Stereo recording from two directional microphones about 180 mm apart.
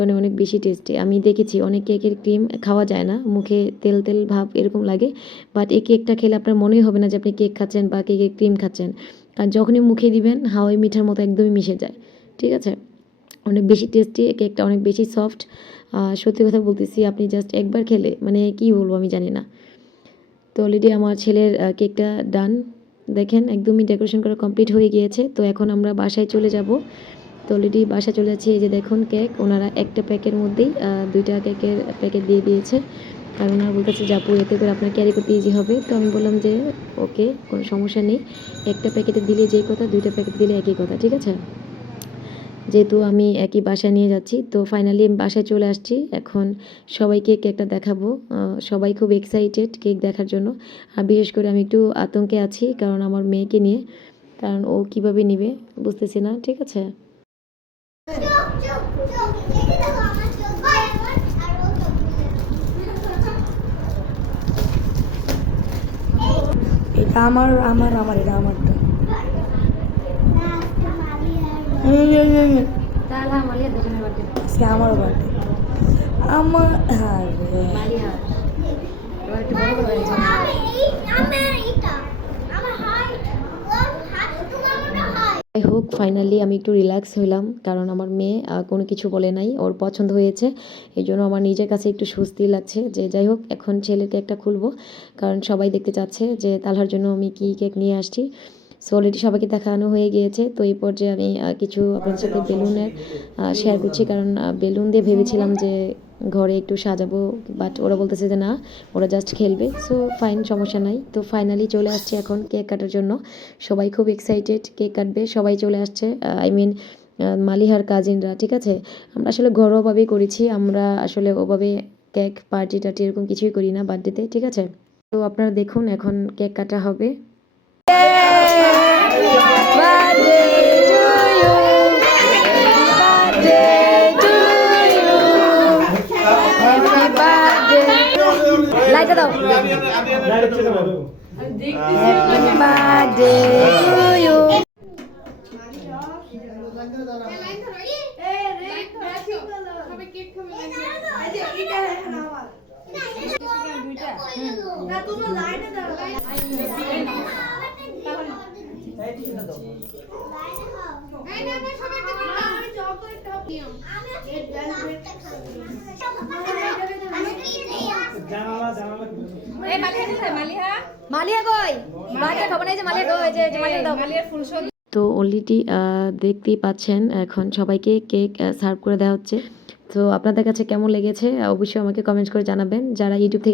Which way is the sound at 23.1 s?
30° left (ahead or behind).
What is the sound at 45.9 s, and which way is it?
Speech, 25° left (ahead or behind).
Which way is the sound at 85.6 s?
30° left (ahead or behind).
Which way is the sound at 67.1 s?
35° left (ahead or behind).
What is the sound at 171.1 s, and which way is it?
A woman's voice, 10° left (ahead or behind).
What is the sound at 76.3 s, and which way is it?
Speech, 35° left (ahead or behind).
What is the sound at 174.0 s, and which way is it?
A woman's voice, 50° right (ahead or behind).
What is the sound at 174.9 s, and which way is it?
Speech, 30° left (ahead or behind).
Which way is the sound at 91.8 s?
25° left (ahead or behind).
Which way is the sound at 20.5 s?
25° left (ahead or behind).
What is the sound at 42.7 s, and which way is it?
A woman's voice, 25° left (ahead or behind).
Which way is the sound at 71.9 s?
35° left (ahead or behind).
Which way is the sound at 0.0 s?
30° left (ahead or behind).